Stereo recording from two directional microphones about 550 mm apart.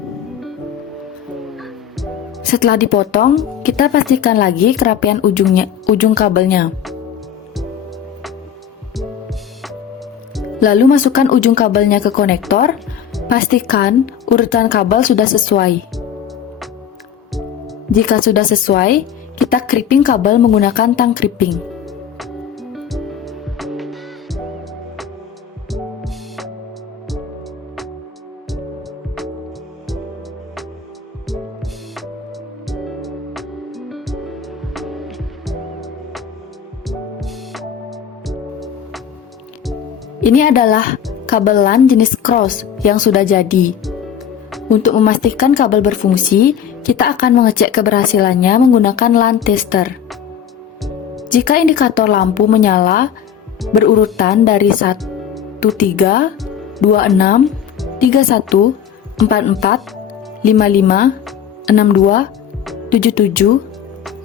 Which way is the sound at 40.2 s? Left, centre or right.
Centre.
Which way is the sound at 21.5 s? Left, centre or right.
Centre.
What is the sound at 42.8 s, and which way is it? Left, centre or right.
Speech, centre.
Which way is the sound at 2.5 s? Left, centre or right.
Centre.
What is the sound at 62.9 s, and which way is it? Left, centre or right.
Speech, centre.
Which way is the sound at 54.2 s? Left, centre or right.
Centre.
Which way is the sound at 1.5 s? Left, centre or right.
Centre.